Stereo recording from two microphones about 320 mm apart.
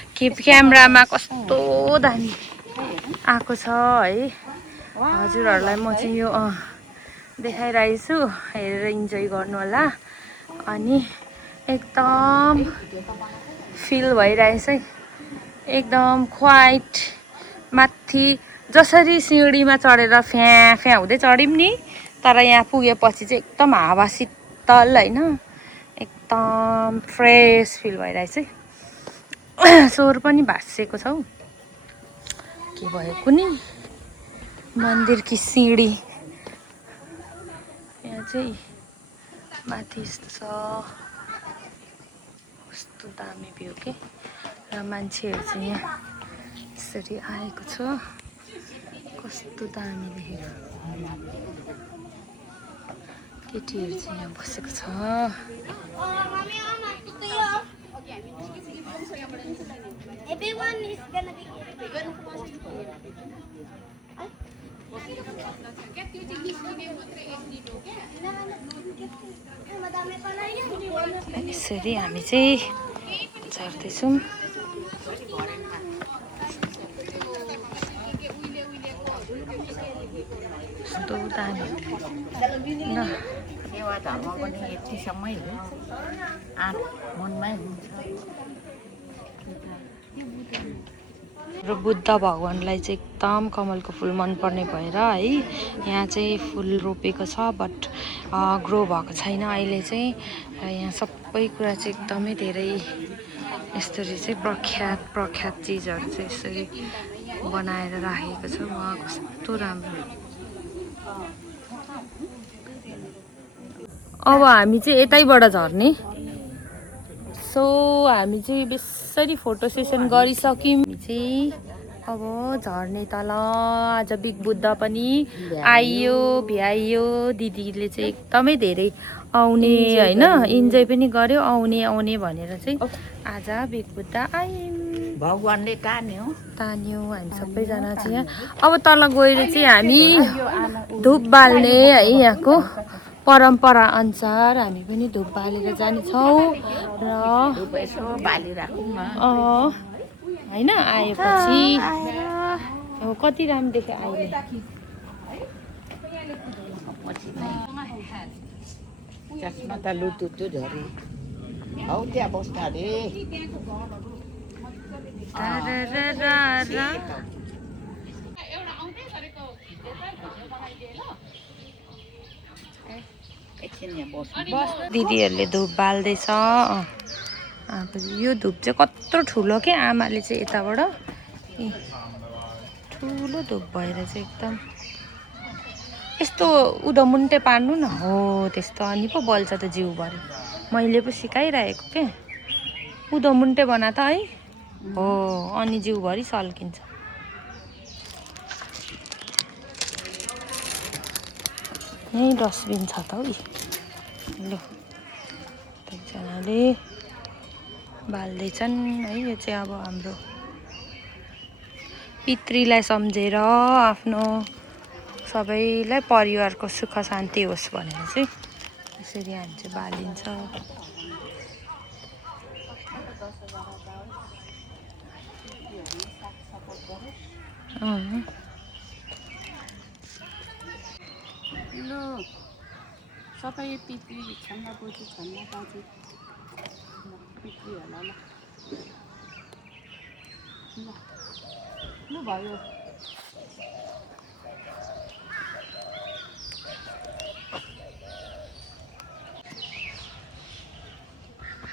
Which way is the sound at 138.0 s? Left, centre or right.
Centre.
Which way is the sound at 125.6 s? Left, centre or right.
Centre.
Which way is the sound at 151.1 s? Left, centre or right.
Centre.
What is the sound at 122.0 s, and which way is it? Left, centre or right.
Speech, centre.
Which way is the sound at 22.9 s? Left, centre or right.
Centre.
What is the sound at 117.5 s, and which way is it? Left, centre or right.
Speech, centre.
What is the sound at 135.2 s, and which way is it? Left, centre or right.
Speech, left.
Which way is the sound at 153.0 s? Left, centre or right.
Centre.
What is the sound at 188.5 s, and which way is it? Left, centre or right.
Speech, right.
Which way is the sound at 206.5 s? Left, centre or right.
Centre.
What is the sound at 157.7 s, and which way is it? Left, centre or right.
A woman's voice, centre.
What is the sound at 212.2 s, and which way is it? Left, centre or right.
Speech, centre.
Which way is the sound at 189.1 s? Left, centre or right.
Centre.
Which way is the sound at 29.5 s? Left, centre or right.
Centre.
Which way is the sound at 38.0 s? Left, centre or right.
Centre.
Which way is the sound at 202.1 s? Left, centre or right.
Centre.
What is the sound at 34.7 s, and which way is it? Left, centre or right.
Speech, right.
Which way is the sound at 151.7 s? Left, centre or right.
Centre.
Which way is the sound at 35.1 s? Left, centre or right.
Centre.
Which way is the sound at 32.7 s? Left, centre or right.
Centre.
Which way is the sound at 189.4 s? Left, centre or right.
Right.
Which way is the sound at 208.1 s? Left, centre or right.
Centre.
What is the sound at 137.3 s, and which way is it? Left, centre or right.
Snake, centre.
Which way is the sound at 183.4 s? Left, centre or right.
Right.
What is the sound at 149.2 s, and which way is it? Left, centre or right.
Speech, centre.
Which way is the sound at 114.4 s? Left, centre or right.
Centre.